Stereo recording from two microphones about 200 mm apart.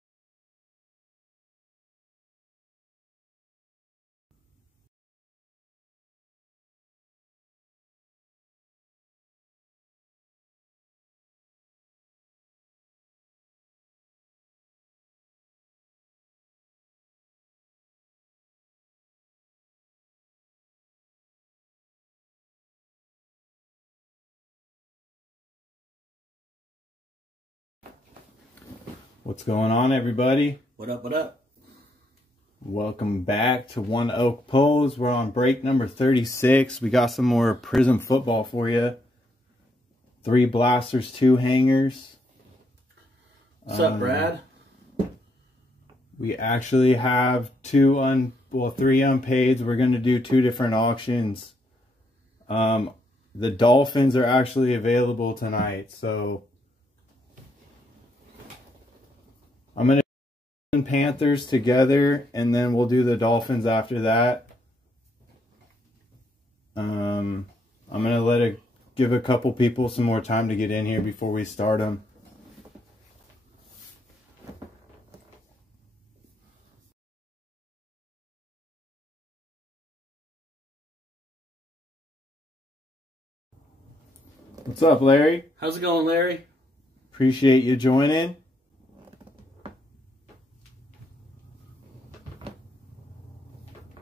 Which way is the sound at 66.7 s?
25° left (ahead or behind).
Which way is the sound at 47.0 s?
25° left (ahead or behind).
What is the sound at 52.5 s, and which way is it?
Speech, 30° left (ahead or behind).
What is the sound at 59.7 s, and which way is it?
Speech, 35° left (ahead or behind).